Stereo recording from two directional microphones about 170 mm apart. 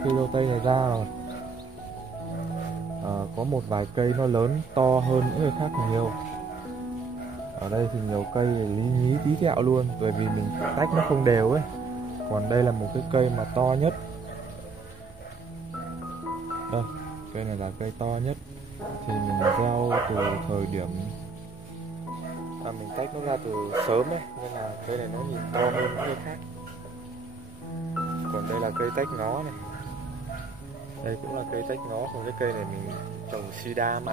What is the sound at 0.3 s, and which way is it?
Speech, 30° right (ahead or behind).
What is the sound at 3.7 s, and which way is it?
Speech, 30° right (ahead or behind).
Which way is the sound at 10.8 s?
20° right (ahead or behind).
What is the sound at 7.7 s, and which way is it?
Speech, 25° right (ahead or behind).